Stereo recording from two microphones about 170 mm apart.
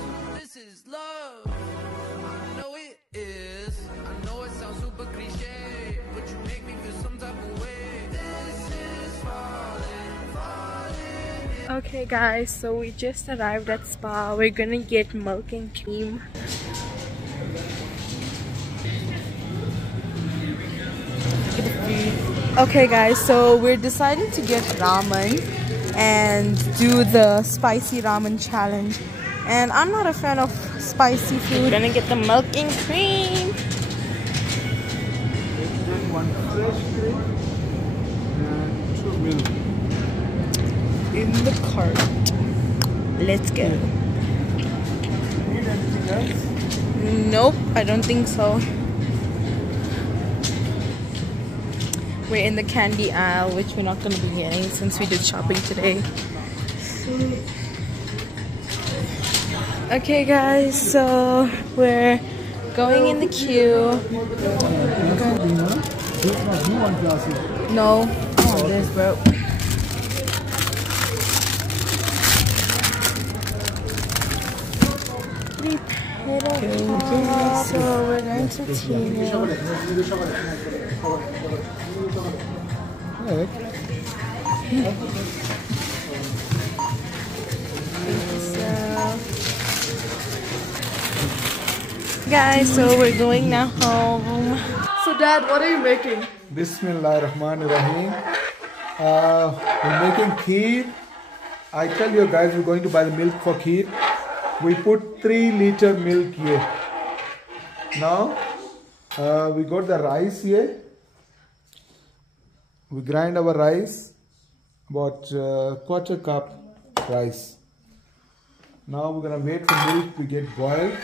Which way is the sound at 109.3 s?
5° left (ahead or behind).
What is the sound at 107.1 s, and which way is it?
Music, 40° right (ahead or behind).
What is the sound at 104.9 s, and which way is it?
Speech, 5° right (ahead or behind).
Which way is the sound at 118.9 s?
Centre (ahead or behind).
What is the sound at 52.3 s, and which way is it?
Speech, 5° right (ahead or behind).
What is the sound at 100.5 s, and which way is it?
Speech, 10° left (ahead or behind).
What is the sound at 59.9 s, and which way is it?
Speech, centre (ahead or behind).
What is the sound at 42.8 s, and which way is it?
Basketball bounce, 5° left (ahead or behind).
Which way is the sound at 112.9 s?
5° right (ahead or behind).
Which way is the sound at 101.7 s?
5° right (ahead or behind).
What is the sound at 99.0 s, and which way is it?
Speech, 35° left (ahead or behind).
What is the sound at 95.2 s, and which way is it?
Speech, 5° left (ahead or behind).